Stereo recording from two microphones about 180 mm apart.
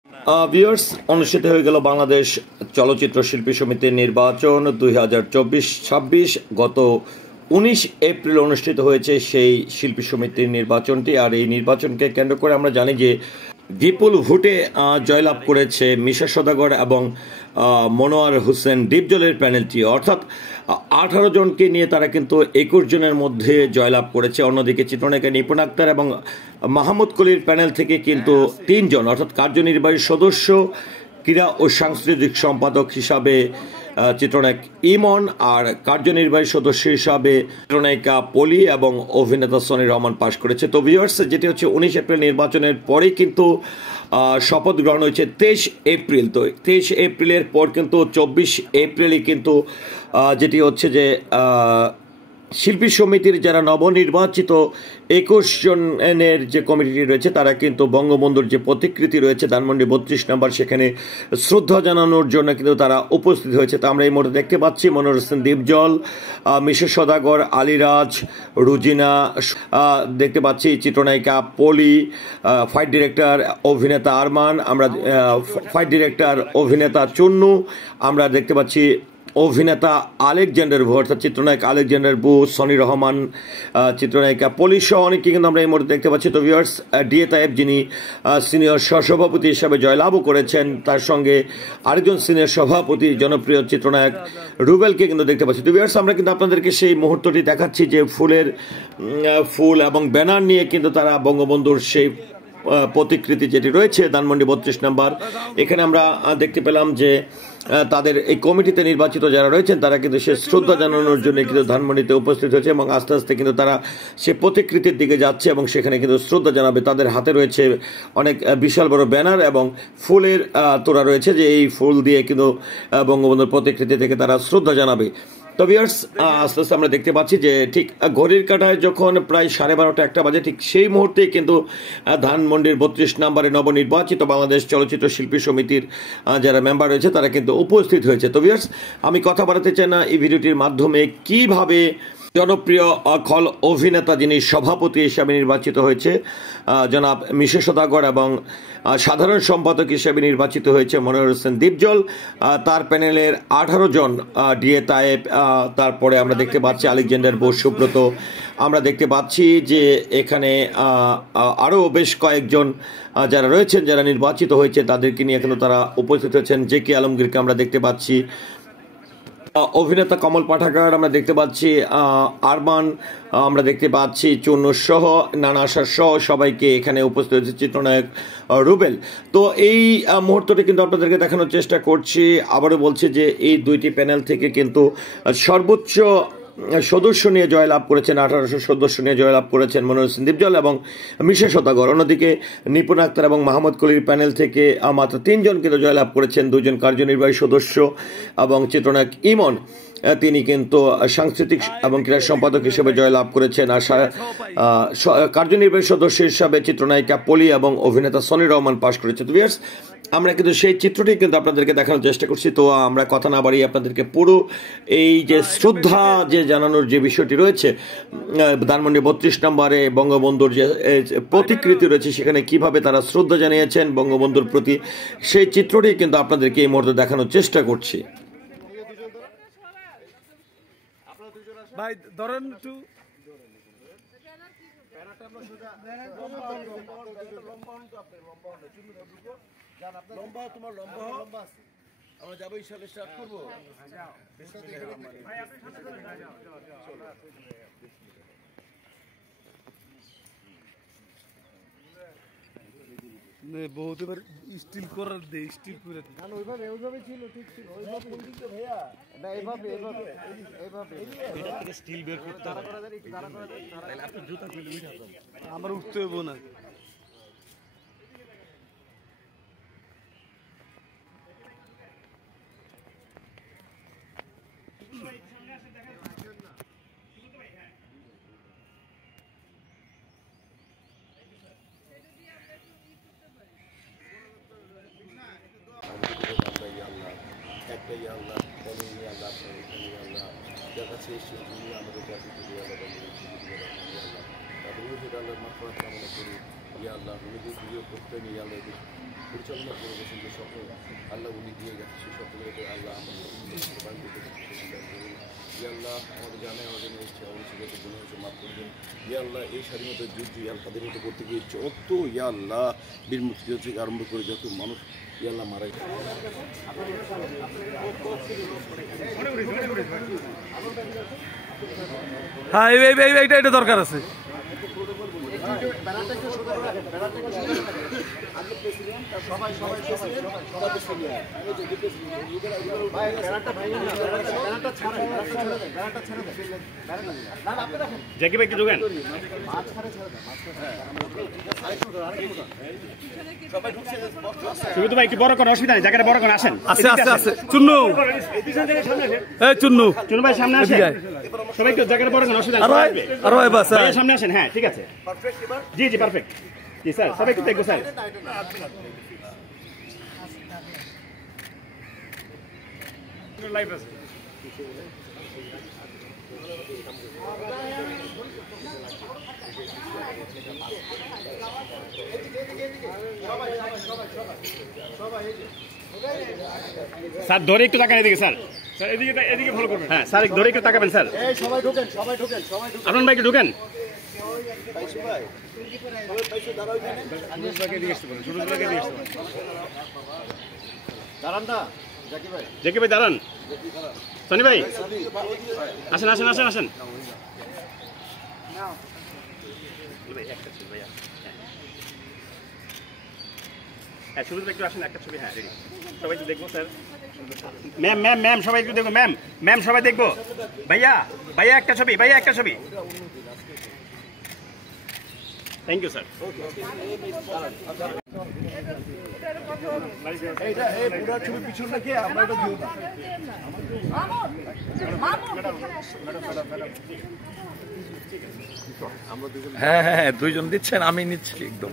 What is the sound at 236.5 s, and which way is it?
A man's voice, 15° right (ahead or behind).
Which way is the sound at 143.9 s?
30° right (ahead or behind).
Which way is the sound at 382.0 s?
Centre (ahead or behind).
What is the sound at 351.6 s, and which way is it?
Speech, 50° left (ahead or behind).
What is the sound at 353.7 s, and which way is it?
Speech, 35° left (ahead or behind).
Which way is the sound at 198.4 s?
25° right (ahead or behind).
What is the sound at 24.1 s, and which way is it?
Speech, 35° right (ahead or behind).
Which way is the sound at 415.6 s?
35° left (ahead or behind).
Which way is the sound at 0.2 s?
30° right (ahead or behind).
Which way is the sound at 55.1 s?
20° right (ahead or behind).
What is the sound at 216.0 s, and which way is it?
Speech, 30° right (ahead or behind).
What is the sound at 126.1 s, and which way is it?
Speech, 30° right (ahead or behind).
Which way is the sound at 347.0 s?
5° right (ahead or behind).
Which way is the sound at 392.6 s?
30° left (ahead or behind).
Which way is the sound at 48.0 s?
30° right (ahead or behind).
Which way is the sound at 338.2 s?
40° left (ahead or behind).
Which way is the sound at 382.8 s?
30° left (ahead or behind).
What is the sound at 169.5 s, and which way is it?
Speech, 30° right (ahead or behind).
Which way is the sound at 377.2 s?
70° left (ahead or behind).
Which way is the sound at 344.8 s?
50° left (ahead or behind).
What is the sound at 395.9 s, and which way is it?
A man's voice, 35° left (ahead or behind).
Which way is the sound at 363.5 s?
35° left (ahead or behind).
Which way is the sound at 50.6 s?
35° right (ahead or behind).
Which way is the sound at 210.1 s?
35° right (ahead or behind).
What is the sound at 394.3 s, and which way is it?
A man's voice, 35° left (ahead or behind).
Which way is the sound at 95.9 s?
30° right (ahead or behind).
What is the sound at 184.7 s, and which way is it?
Speech, 20° right (ahead or behind).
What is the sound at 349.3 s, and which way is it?
A man's voice, 5° right (ahead or behind).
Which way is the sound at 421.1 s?
30° left (ahead or behind).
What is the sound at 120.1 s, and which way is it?
Speech, 20° right (ahead or behind).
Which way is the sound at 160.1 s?
30° right (ahead or behind).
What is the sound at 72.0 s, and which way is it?
A man's voice, 25° right (ahead or behind).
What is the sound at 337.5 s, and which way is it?
Speech, 10° left (ahead or behind).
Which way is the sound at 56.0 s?
30° right (ahead or behind).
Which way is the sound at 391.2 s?
5° left (ahead or behind).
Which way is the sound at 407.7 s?
40° left (ahead or behind).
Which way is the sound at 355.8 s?
55° left (ahead or behind).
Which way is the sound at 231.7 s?
5° left (ahead or behind).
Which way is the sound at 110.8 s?
35° right (ahead or behind).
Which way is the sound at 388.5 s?
35° left (ahead or behind).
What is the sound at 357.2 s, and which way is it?
A man's voice, 60° left (ahead or behind).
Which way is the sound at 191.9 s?
25° right (ahead or behind).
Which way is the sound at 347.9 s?
60° left (ahead or behind).